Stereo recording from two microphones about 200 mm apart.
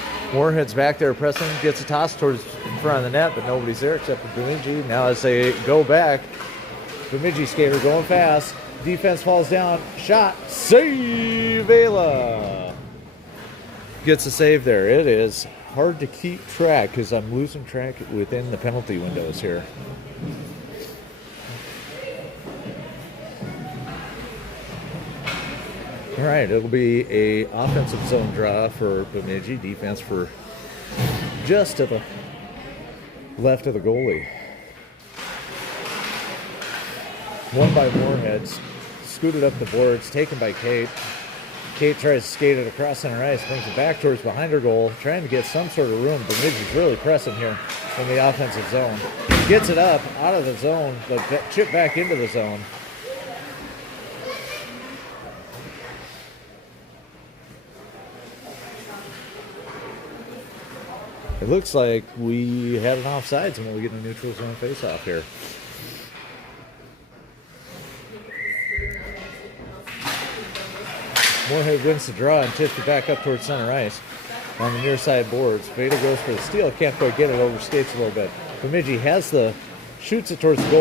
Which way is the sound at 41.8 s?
50° left (ahead or behind).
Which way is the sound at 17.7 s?
45° left (ahead or behind).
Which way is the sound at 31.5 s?
55° left (ahead or behind).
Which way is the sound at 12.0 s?
35° left (ahead or behind).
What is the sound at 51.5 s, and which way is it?
Speech, 40° left (ahead or behind).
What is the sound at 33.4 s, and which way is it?
Speech, 50° left (ahead or behind).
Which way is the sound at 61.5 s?
35° left (ahead or behind).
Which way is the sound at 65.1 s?
45° left (ahead or behind).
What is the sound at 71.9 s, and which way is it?
Speech, 45° left (ahead or behind).